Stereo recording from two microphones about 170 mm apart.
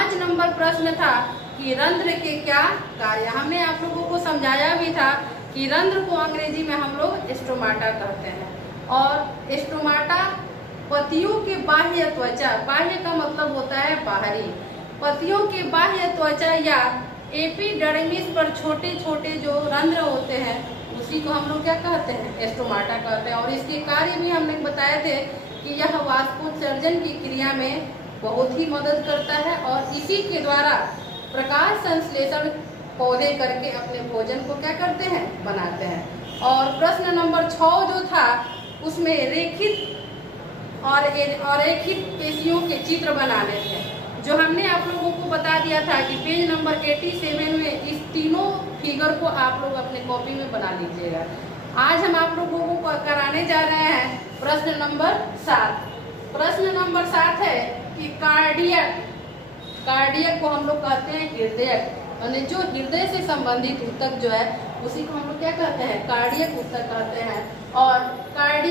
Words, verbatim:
पाँच नंबर प्रश्न था कि रंध्र के क्या कार्य। हमने आप लोगों को समझाया भी था कि रंध्र को अंग्रेजी में हम लोग स्टोमाटा कहते हैं और स्टोमाटा पत्तियों के बाह्य त्वचा, बाह्य का मतलब होता है बाहरी, पत्तियों के बाह्य त्वचा या एपिडर्मिस पर छोटे छोटे जो रंध्र होते हैं उसी को हम लोग क्या कहते हैं, स्टोमाटा कहते हैं। और इसके कार्य भी हमने बताए थे कि यह वाष्पोत्सर्जन की क्रिया में बहुत ही मदद करता है और इसी के द्वारा प्रकाश संश्लेषण पौधे करके अपने भोजन को क्या करते हैं, बनाते हैं। और प्रश्न नंबर छः जो था उसमें रेखित और अरेखित पेशियों के चित्र बनाने थे, जो हमने आप लोगों को बता दिया था कि पेज नंबर सत्तासी में इस तीनों फिगर को आप लोग अपने कॉपी में बना लीजिएगा। आज हम आप लोगों को कराने जा रहे हैं प्रश्न नंबर सात। प्रश्न नंबर सात है कि कार्डियक, कार्डियक को हम लोग कहते हैं हृदयक, यानी जो हृदय से संबंधित ऊतक जो है उसी को हम लोग क्या कहते हैं, कार्डियक ऊतक कहते हैं। और कार्डियक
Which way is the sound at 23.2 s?
20° left (ahead or behind).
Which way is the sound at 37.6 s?
20° left (ahead or behind).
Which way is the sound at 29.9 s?
25° left (ahead or behind).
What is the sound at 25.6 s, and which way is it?
A woman's voice, 20° left (ahead or behind).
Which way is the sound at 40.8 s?
15° left (ahead or behind).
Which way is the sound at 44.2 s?
10° left (ahead or behind).